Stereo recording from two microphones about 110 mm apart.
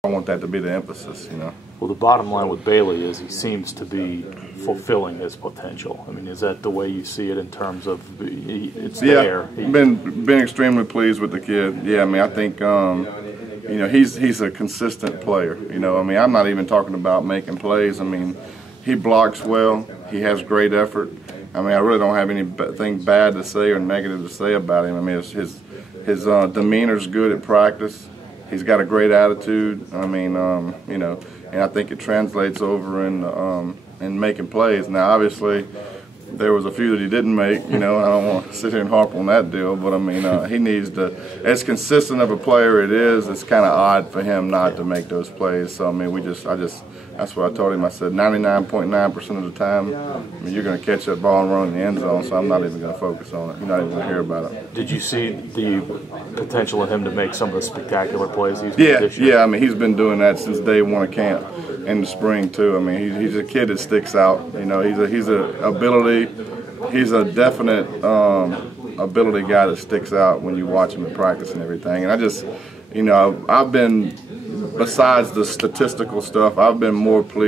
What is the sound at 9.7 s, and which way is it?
Speech, centre (ahead or behind).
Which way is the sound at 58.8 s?
Centre (ahead or behind).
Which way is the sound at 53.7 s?
Centre (ahead or behind).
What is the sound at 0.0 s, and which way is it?
Speech, centre (ahead or behind).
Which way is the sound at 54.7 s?
25° left (ahead or behind).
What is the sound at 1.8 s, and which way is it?
A man's voice, 30° left (ahead or behind).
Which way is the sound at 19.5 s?
Centre (ahead or behind).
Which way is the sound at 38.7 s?
Centre (ahead or behind).